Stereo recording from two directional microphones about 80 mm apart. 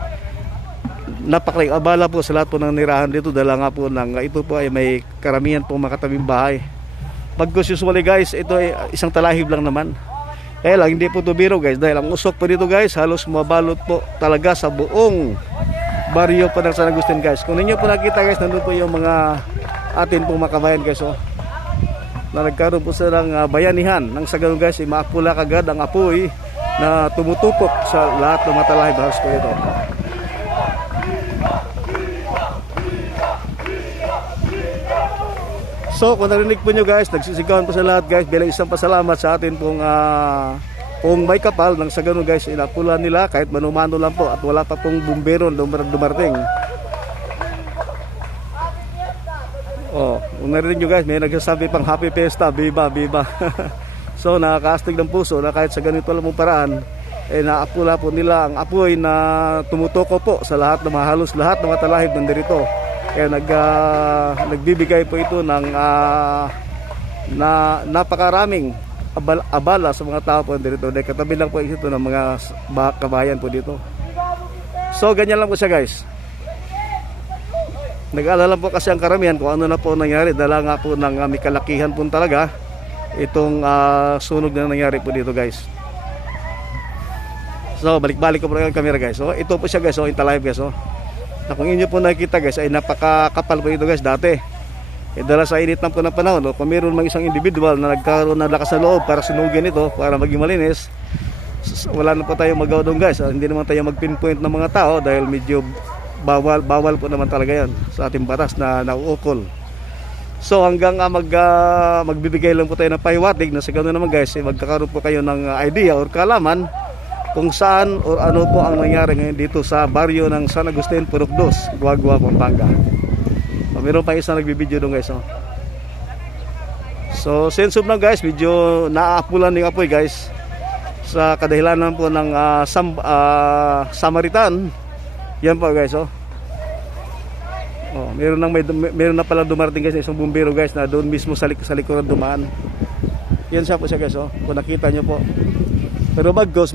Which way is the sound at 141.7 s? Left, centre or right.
Right.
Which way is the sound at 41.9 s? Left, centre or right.
Right.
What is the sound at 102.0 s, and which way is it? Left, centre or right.
Speech, centre.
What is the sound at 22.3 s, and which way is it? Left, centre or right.
A man's voice, right.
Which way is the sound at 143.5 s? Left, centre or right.
Right.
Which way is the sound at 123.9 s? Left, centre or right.
Centre.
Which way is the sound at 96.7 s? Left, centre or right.
Centre.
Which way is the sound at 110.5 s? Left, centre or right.
Centre.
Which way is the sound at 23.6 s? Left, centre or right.
Right.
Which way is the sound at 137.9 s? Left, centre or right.
Right.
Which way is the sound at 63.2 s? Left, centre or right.
Right.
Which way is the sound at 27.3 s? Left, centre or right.
Right.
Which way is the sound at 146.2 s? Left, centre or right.
Right.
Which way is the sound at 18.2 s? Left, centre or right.
Right.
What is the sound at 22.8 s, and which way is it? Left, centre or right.
Speech, right.